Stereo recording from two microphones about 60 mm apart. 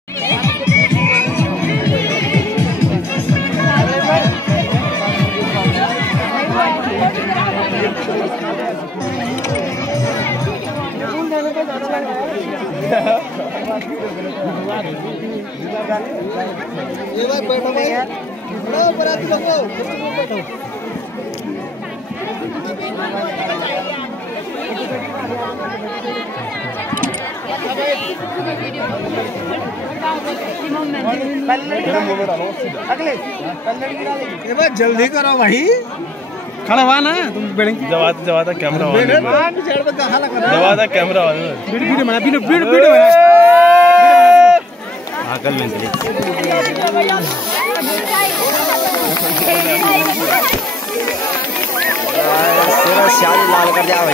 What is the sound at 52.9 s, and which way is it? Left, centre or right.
Speech, left.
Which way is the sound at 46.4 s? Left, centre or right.
Left.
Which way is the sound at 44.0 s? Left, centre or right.
Centre.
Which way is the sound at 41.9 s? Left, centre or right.
Left.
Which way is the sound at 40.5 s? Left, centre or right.
Centre.